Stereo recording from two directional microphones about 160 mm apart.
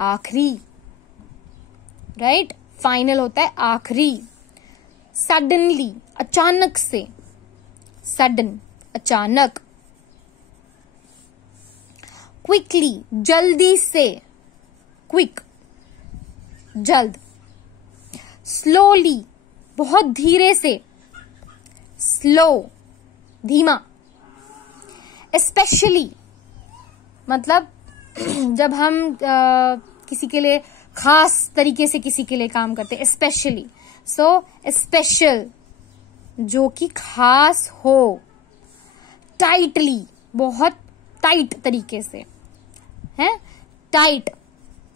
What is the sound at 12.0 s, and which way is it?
A woman's voice, 20° left (ahead or behind).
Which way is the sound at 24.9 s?
25° left (ahead or behind).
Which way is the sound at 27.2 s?
20° left (ahead or behind).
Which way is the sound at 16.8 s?
20° left (ahead or behind).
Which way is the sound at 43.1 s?
25° left (ahead or behind).